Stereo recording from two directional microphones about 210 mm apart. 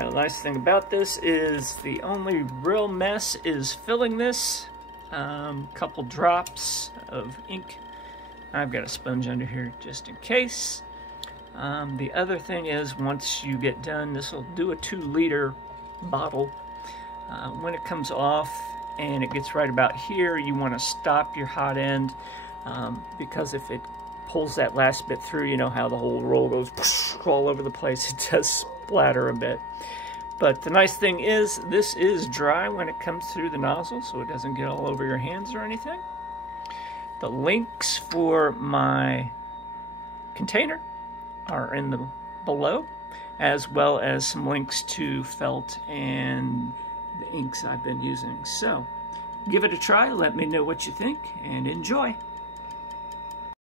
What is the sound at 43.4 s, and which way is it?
Speech, 5° left (ahead or behind).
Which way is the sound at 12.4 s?
5° left (ahead or behind).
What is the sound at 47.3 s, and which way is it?
Speech, 15° left (ahead or behind).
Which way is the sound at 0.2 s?
10° left (ahead or behind).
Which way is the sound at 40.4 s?
5° left (ahead or behind).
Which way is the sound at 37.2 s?
5° left (ahead or behind).